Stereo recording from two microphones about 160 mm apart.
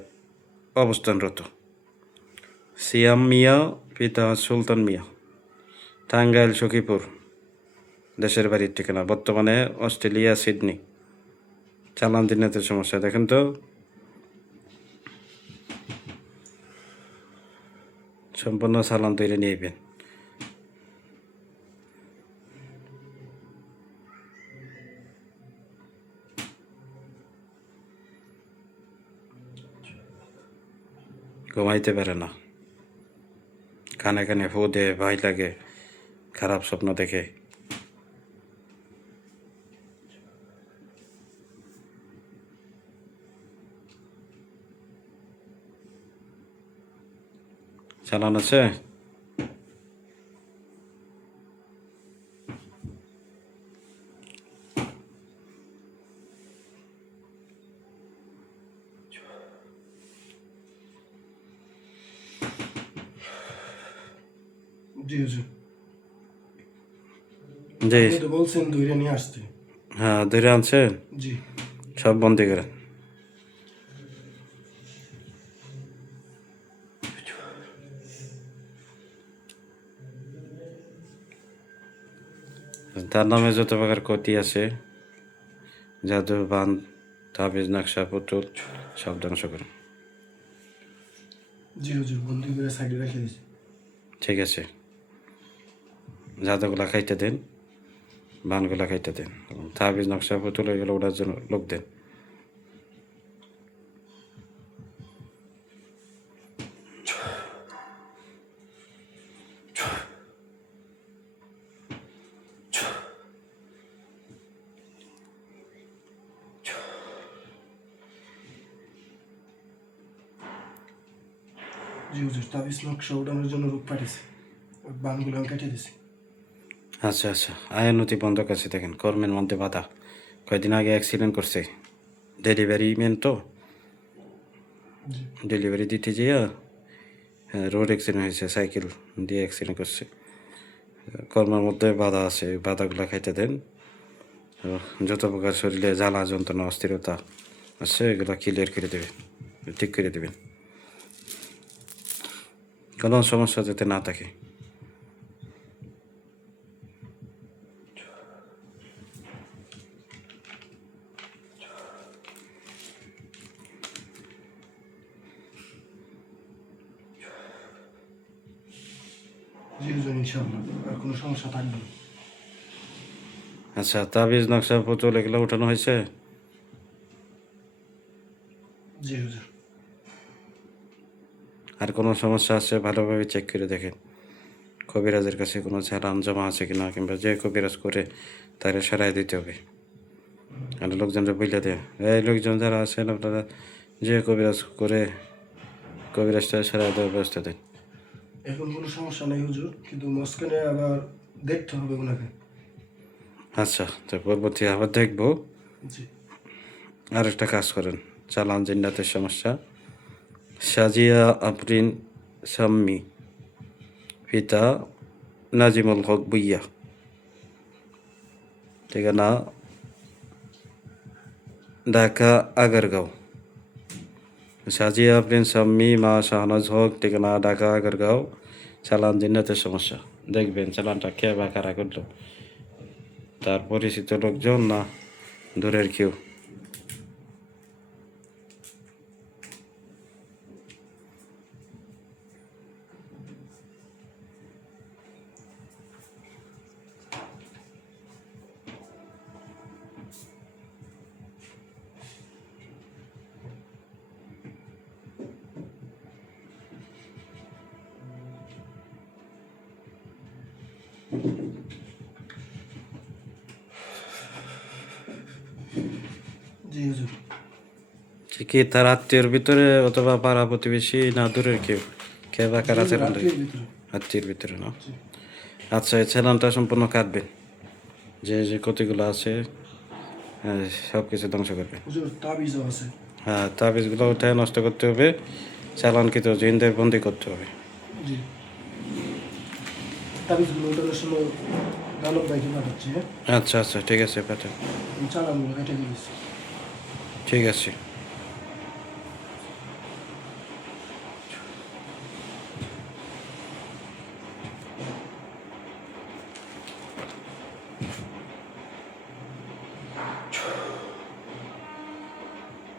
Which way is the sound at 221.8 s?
20° left (ahead or behind).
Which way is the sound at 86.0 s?
20° left (ahead or behind).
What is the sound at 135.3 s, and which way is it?
Speech, 20° left (ahead or behind).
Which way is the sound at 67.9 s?
15° left (ahead or behind).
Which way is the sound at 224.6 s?
20° left (ahead or behind).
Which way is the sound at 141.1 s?
15° left (ahead or behind).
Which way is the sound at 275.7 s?
25° left (ahead or behind).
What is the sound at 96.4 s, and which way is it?
A man's voice, 20° left (ahead or behind).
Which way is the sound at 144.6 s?
15° left (ahead or behind).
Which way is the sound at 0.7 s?
5° left (ahead or behind).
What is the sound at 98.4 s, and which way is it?
Speech, 15° left (ahead or behind).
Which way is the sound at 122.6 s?
10° left (ahead or behind).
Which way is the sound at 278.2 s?
35° left (ahead or behind).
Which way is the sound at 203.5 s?
20° left (ahead or behind).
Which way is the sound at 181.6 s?
15° left (ahead or behind).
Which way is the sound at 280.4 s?
20° left (ahead or behind).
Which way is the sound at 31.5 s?
15° left (ahead or behind).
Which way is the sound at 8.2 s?
10° left (ahead or behind).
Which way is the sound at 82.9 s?
15° left (ahead or behind).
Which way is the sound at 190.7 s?
20° left (ahead or behind).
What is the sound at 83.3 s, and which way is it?
Speech, 15° left (ahead or behind).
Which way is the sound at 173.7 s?
15° left (ahead or behind).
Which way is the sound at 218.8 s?
20° left (ahead or behind).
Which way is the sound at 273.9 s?
20° left (ahead or behind).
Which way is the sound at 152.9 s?
15° left (ahead or behind).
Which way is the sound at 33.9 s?
10° left (ahead or behind).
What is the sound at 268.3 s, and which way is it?
Speech, 20° left (ahead or behind).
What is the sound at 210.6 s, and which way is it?
Speech, 20° left (ahead or behind).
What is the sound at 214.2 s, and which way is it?
Speech, 15° left (ahead or behind).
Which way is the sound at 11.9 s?
10° left (ahead or behind).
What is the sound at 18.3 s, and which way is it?
A man's voice, 15° left (ahead or behind).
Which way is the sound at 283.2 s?
25° left (ahead or behind).